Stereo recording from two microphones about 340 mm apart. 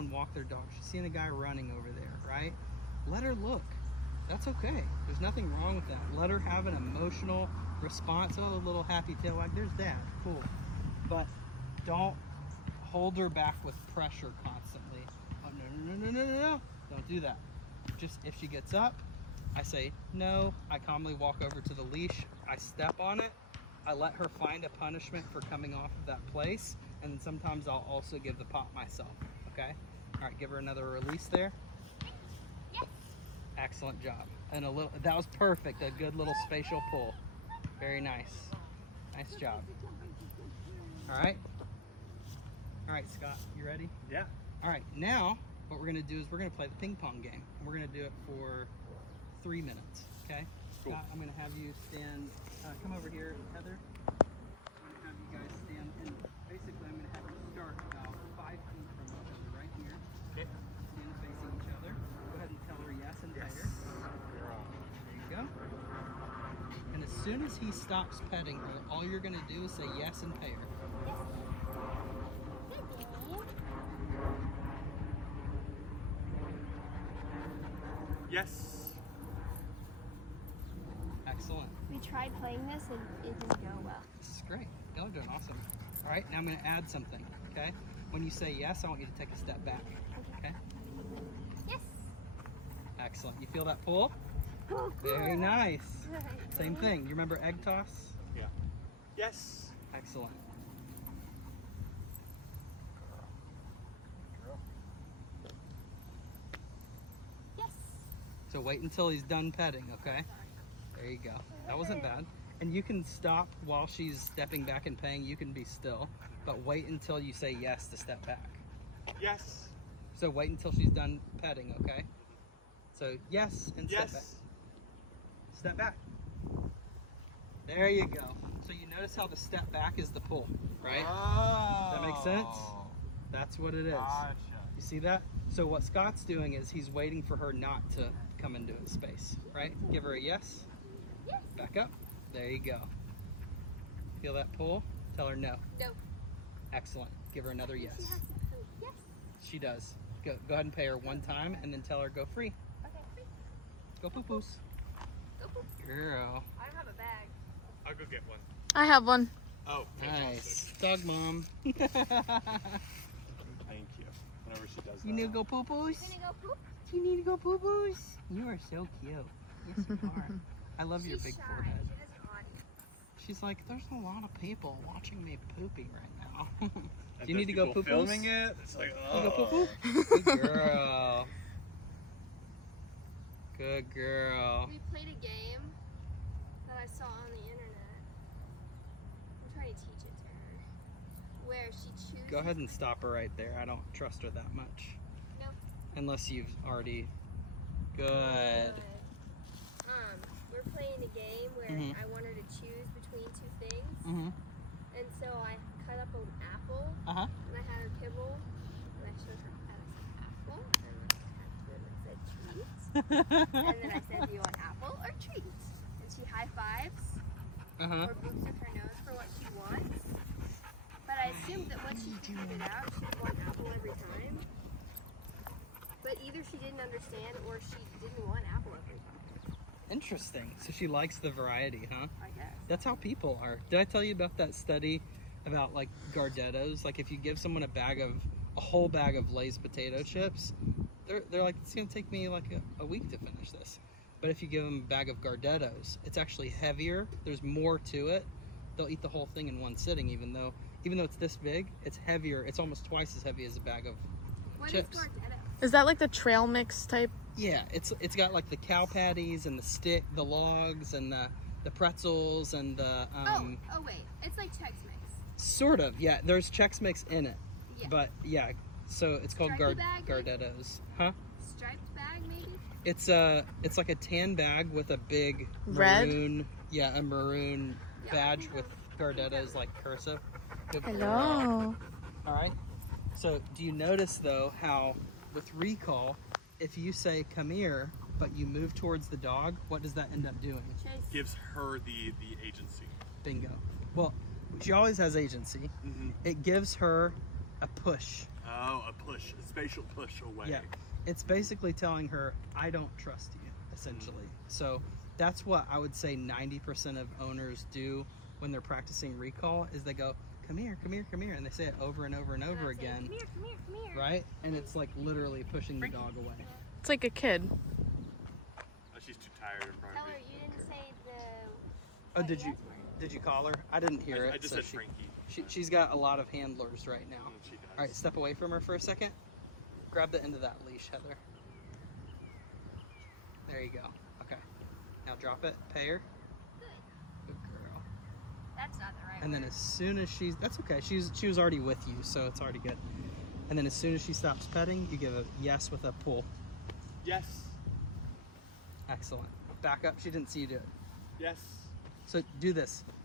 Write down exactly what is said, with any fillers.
walk their dog. She's seeing the guy running over there, right? Let her look. That's okay. There's nothing wrong with that. Let her have an emotional response. Oh, a little happy tail wag. There's dad. Cool. But don't hold her back with pressure constantly. Oh, no, no, no, no, no, no. Don't do that. Just if she gets up, I say no. I calmly walk over to the leash. I step on it. I let her find a punishment for coming off of that place. And sometimes I'll also give the pop myself. Okay? All right, give her another release there. Yes. Excellent job. And a little, that was perfect. A good little spatial pull. Very nice. Nice job. All right. All right, Scott, you ready? Yeah. All right, now what we're gonna do is we're gonna play the ping pong game. And we're gonna do it for three minutes, okay? Cool. Scott, I'm gonna have you stand, uh, come over here, Heather. I'm gonna have you guys stand, and basically I'm gonna have you start about five feet from each other right here. Okay. Stand facing each other. Go ahead and tell her yes and yes. Petting. There you go. And as soon as he stops petting her, all you're gonna do is say yes and pay her. Yes. Excellent. We tried playing this and it didn't go well. This is great. Y'all are doing awesome. All right, now I'm going to add something, okay? When you say yes, I want you to take a step back, okay? Yes. Excellent. You feel that pull? Very nice. Same thing. You remember egg toss? Yeah. Yes. Excellent. So wait until he's done petting, okay? There you go. That wasn't bad. And you can stop while she's stepping back and paying. You can be still, but wait until you say yes to step back. Yes. So wait until she's done petting, okay? So yes and yes. Step back. Step back. There you go. So you notice how the step back is the pull, right? Oh. That makes sense? That's what it is. Gotcha. You see that? So what Scott's doing is he's waiting for her not to come into his space, right? Give her a yes. Yes. Back up. There you go. Feel that pull? Tell her no. No. Excellent. Give her another yes. She has to poop. Yes. She does. Go, go ahead and pay her one time and then tell her go free. Okay, free. Go poo-poos. Go poop. Girl. I don't have a bag. I'll go get one. I have one. Oh, nice. Dog mom. Thank you. Whenever she does that. You need to go poo-poos? You need to go poop? You need to go poo-poos? You are so cute. Yes, you are. I love She's your big shy. Forehead. She has an audience. She's like, there's a lot of people watching me pooping right now. Do you need to go poo-poos? Filming it? It's like, oh. You go poo-poo? Good girl. Good girl. We played a game that I saw on the internet. I'm trying to teach it to her. Where she chooses... Go ahead and stop her right there. I don't trust her that much. Nope. Unless you've already... Good. Good. Um, we're playing a game where mm-hmm. I want her to choose between two things. Mm-hmm. And so I cut up an apple, uh-huh. and I had her kibble, and I showed her how to say apple, and I said treat. And then I said, do you want apple or treat? And she high-fives, uh-huh. or boops with her nose for what she wants. But I assumed that once she figured it out, she'd want apple every time. But either she didn't understand, or she didn't want apple every time. Interesting. So she likes the variety, huh? I guess. That's how people are. Did I tell you about that study about like Gardettos? Like if you give someone a bag of, a whole bag of Lay's potato chips, they're, they're like, it's going to take me like a, a week to finish this. But if you give them a bag of Gardettos, it's actually heavier. There's more to it. They'll eat the whole thing in one sitting, even though, even though it's this big, it's heavier. It's almost twice as heavy as a bag of what chips. Is Gardetto? Is that like the trail mix type? Yeah, it's it's got like the cow patties and the stick, the logs and the, the pretzels and the... Um, oh, oh wait, it's like Chex Mix. Sort of, yeah. There's Chex Mix in it. Yeah. But yeah, so it's called Gar bag, Gardettos. Huh? Striped bag maybe? It's a, it's like a tan bag with a big maroon... Red? Yeah, a maroon yeah, badge with Gardettos like cursive. Good Hello. All right. So do you notice though how with recall, if you say come here, but you move towards the dog, what does that end up doing? Chase. Gives her the, the agency. Bingo. Well, she always has agency. Mm-hmm. It gives her a push. Oh, a push, a spatial push away. Yeah. It's basically telling her, I don't trust you, essentially. Mm-hmm. So that's what I would say ninety percent of owners do when they're practicing recall, is they go, come here, come here, come here. And they say it over and over and over and again. Say, come here, come here, come here. Right? And it's like literally pushing the dog away. It's like a kid. Oh, she's too tired and probably. Tell her you didn't say the... Oh, did you did you call her? I didn't hear I, it. I just so said she, Frankie. She, she's got a lot of handlers right now. Mm, she does. All right, step away from her for a second. Grab the end of that leash, Heather. There you go. Okay. Now drop it. Pay her. Good. Good girl. That's not the right And word. Then as soon as she's... That's okay. She's She was already with you, so it's already good. And then as soon as she stops petting, you give a yes with a pull. Yes. Excellent. Back up. She didn't see you do it. Yes. So do this.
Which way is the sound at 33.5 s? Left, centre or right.
Left.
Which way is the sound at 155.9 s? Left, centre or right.
Left.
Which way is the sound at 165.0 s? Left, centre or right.
Left.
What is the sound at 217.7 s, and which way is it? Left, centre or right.
Speech, left.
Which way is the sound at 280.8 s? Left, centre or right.
Centre.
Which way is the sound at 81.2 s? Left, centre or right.
Left.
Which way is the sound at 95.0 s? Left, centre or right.
Left.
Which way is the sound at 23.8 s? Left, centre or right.
Left.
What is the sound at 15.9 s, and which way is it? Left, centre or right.
Speech, left.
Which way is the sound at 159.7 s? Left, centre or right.
Left.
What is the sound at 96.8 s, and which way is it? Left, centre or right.
Speech, left.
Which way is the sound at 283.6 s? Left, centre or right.
Left.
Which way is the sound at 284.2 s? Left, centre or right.
Left.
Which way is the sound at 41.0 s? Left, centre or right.
Left.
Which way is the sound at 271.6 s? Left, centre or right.
Centre.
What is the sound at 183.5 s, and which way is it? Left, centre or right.
Speech, left.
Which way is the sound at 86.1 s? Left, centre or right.
Left.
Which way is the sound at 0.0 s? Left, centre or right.
Left.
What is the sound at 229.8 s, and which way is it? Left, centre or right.
Speech, left.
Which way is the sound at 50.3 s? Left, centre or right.
Left.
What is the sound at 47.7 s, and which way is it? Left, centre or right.
Speech, left.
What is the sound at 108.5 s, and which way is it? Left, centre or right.
Speech, left.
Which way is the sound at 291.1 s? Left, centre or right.
Centre.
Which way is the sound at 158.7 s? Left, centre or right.
Centre.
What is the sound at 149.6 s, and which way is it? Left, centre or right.
Speech, left.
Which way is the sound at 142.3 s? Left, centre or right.
Left.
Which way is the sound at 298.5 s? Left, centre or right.
Centre.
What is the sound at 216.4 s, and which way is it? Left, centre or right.
Speech, centre.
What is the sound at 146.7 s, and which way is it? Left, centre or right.
Speech, left.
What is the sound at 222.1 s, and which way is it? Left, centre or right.
Speech, left.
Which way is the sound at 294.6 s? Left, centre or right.
Left.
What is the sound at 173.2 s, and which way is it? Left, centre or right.
Speech, left.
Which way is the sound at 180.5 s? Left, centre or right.
Left.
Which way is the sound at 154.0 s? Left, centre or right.
Left.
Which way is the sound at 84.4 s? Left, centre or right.
Left.